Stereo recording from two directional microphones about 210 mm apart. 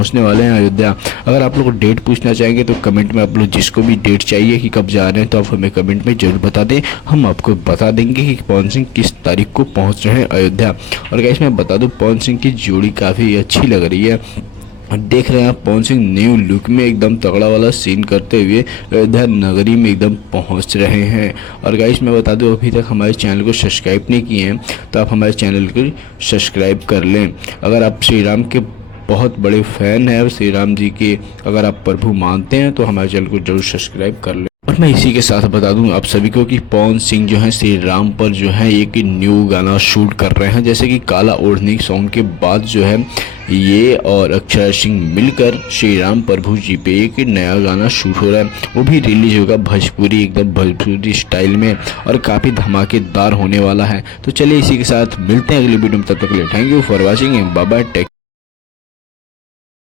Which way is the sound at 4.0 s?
50° left (ahead or behind).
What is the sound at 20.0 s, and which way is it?
Speech, 40° left (ahead or behind).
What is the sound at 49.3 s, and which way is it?
A man's voice, 45° left (ahead or behind).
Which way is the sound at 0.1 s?
50° left (ahead or behind).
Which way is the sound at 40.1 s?
45° left (ahead or behind).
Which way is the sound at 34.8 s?
50° left (ahead or behind).